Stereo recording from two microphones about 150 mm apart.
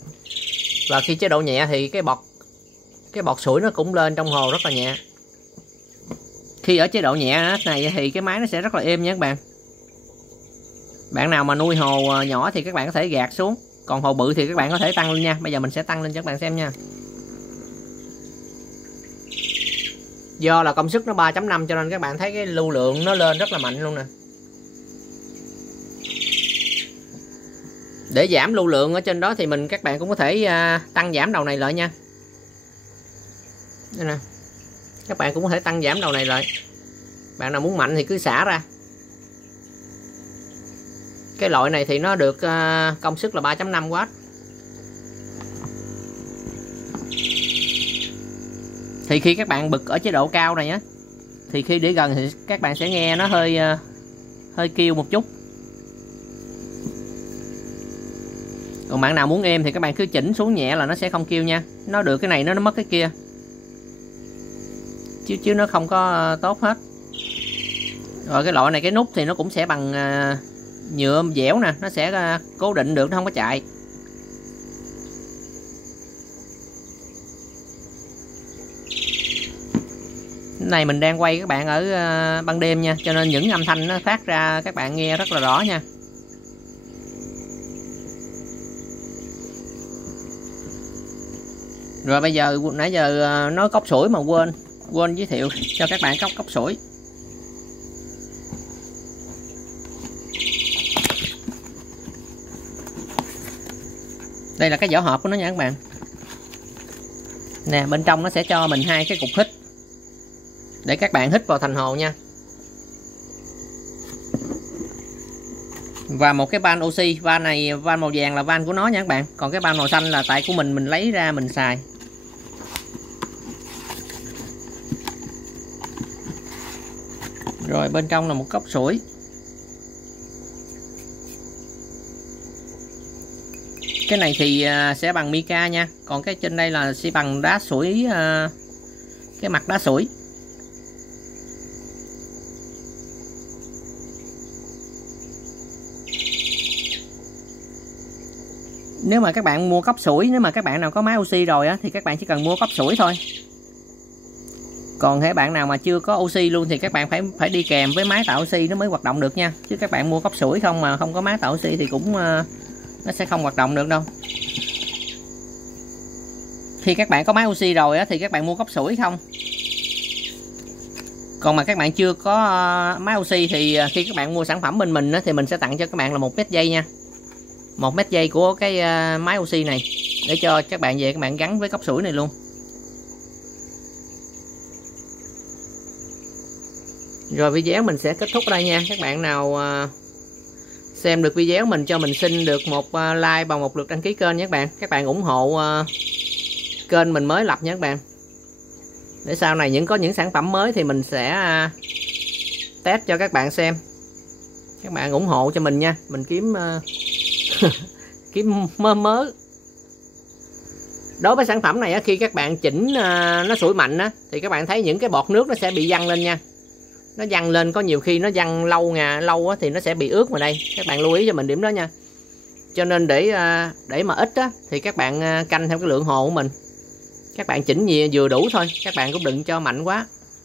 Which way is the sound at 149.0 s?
25° right (ahead or behind).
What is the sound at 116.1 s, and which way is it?
Speech, 5° right (ahead or behind).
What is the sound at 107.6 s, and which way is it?
Speech, 10° right (ahead or behind).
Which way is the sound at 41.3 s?
5° left (ahead or behind).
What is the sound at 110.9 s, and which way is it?
Speech, centre (ahead or behind).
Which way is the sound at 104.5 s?
Centre (ahead or behind).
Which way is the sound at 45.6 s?
5° right (ahead or behind).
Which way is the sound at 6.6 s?
5° left (ahead or behind).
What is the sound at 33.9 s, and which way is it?
Speech, 5° left (ahead or behind).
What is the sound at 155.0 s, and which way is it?
Speech, 15° right (ahead or behind).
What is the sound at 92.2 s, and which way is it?
Speech, 5° left (ahead or behind).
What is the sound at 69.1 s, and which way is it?
Speech, 5° left (ahead or behind).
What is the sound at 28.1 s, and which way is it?
Speech, centre (ahead or behind).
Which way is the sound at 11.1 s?
5° left (ahead or behind).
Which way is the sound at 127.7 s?
10° right (ahead or behind).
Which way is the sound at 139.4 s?
5° right (ahead or behind).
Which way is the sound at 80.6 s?
Centre (ahead or behind).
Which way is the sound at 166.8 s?
10° right (ahead or behind).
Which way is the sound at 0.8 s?
5° left (ahead or behind).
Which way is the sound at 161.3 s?
10° right (ahead or behind).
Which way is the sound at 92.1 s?
Centre (ahead or behind).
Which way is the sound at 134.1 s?
Centre (ahead or behind).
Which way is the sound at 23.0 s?
5° left (ahead or behind).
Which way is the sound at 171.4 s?
Centre (ahead or behind).